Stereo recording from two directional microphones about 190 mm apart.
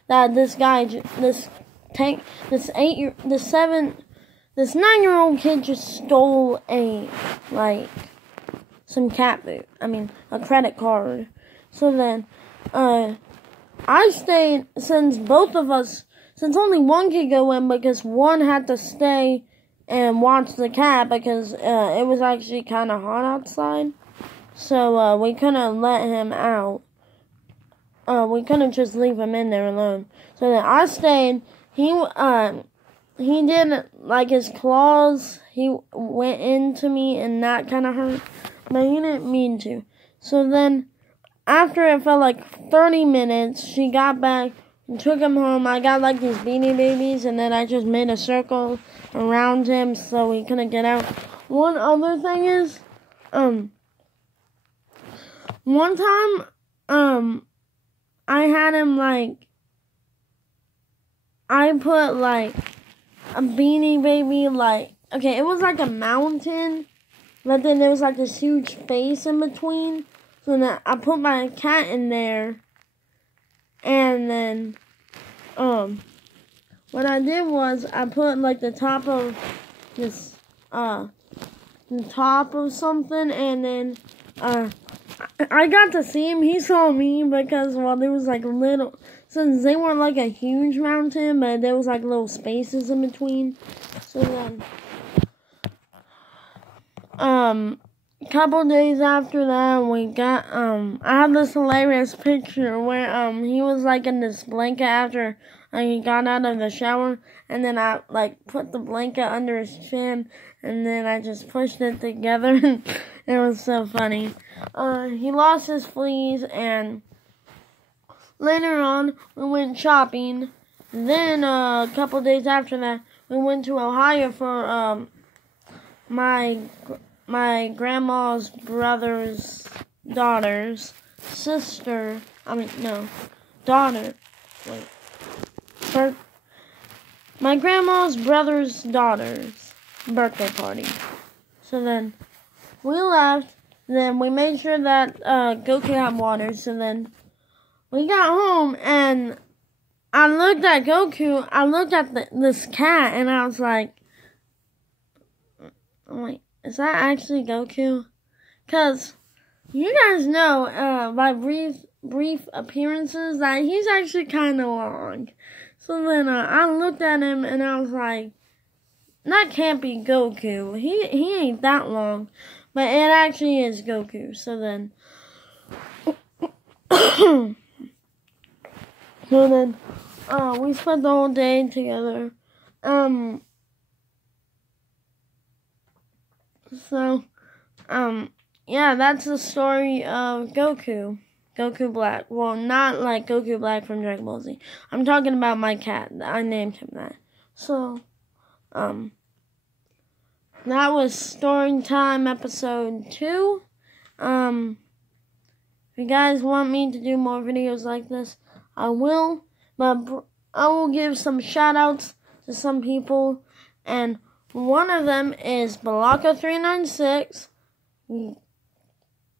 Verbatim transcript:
that this guy, this tank, this eight year, this seven, this nine-year-old kid just stole a, like, some cat food. I mean, a credit card. So then, uh, I stayed, since both of us, since only one could go in because one had to stay and watch the cat because uh, it was actually kind of hot outside. So, uh, we couldn't let him out. Uh, we couldn't just leave him in there alone. So then I stayed. He, uh, he did, like, his claws, he went into me and that kind of hurt. But he didn't mean to. So then, after it felt like thirty minutes, she got back and took him home. I got like these Beanie Babies, and then I just made a circle around him so he couldn't get out. One other thing is, um, one time, um, I had him like, I put like a Beanie Baby, like, okay, it was like a mountain. But then there was like this huge space in between. So then I put my cat in there. And then, um, what I did was I put like the top of this, uh, the top of something. And then, uh, I got to see him. He saw me because, well, there was like little, since they weren't like a huge mountain, but there was like little spaces in between. So then, Um, a couple days after that, we got, um, I have this hilarious picture where, um, he was, like, in this blanket after uh, he got out of the shower, and then I, like, put the blanket under his chin, and then I just pushed it together, and it was so funny. Uh, he lost his fleas, and later on, we went shopping. Then, uh, a couple days after that, we went to Ohio for, um, my... my grandma's brother's daughter's sister, I mean, no, daughter, wait, her, my grandma's brother's daughter's birthday party. So then, we left, then we made sure that, uh, Goku had water, so then, we got home, and I looked at Goku, I looked at the, this cat, and I was like, I'm like, is that actually Goku? Because you guys know uh, by brief brief appearances that he's actually kind of long. So then uh, I looked at him and I was like, that can't be Goku. He he ain't that long. But it actually is Goku. So then, so then uh, we spent the whole day together. Um... So, um, yeah, that's the story of Goku. Goku Black. Well, not like Goku Black from Dragon Ball Z. I'm talking about my cat. I named him that. So, um, that was Story Time episode two. Um, if you guys want me to do more videos like this, I will. But I will give some shout outs to some people. And one of them is Balaka three nine six,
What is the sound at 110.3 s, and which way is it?
Speech, 10° right (ahead or behind).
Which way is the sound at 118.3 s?
15° right (ahead or behind).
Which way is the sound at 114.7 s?
10° right (ahead or behind).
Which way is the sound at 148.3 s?
5° left (ahead or behind).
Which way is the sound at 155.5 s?
Centre (ahead or behind).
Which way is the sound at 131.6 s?
5° right (ahead or behind).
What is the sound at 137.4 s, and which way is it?
A woman's voice, 5° right (ahead or behind).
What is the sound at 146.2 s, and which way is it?
Speech, 15° right (ahead or behind).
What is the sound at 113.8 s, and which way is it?
Speech, 5° left (ahead or behind).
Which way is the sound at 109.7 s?
15° right (ahead or behind).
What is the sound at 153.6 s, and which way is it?
Speech, 5° right (ahead or behind).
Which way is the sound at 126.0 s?
10° right (ahead or behind).